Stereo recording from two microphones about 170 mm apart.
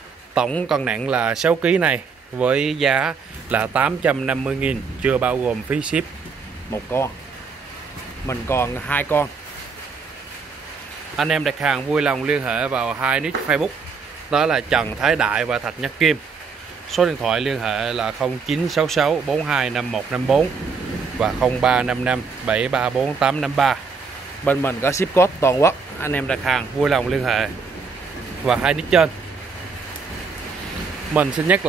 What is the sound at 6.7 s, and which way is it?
Speech, 15° left (ahead or behind).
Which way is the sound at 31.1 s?
10° right (ahead or behind).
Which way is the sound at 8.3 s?
15° left (ahead or behind).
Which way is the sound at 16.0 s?
Centre (ahead or behind).